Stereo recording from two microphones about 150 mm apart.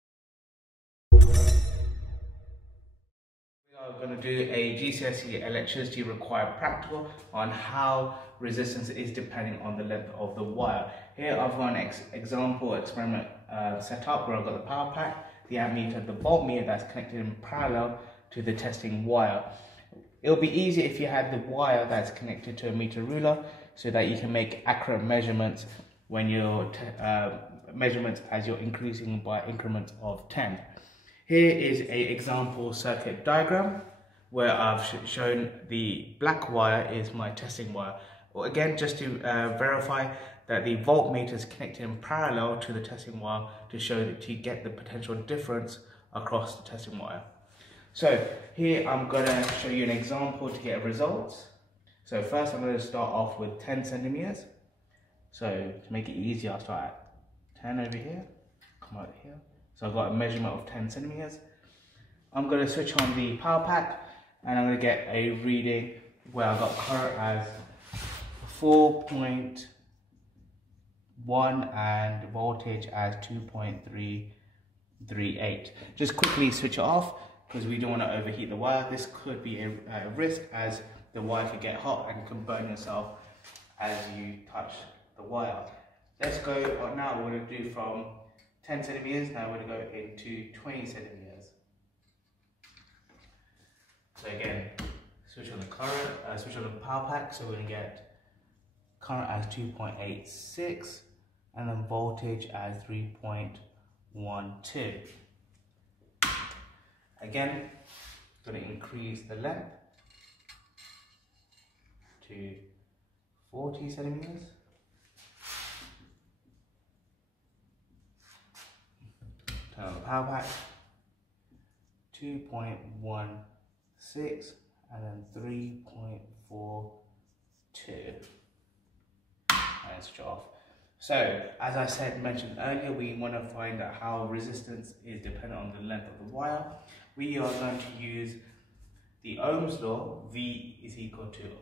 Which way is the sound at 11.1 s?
15° left (ahead or behind).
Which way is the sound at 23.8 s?
25° left (ahead or behind).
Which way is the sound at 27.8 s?
60° left (ahead or behind).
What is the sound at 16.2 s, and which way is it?
A man's voice, 20° left (ahead or behind).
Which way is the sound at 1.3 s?
Centre (ahead or behind).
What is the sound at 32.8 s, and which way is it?
Speech, 10° left (ahead or behind).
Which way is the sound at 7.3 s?
20° left (ahead or behind).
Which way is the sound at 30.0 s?
50° left (ahead or behind).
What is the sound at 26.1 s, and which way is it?
Speech, 55° left (ahead or behind).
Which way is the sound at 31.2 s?
65° left (ahead or behind).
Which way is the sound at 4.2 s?
15° left (ahead or behind).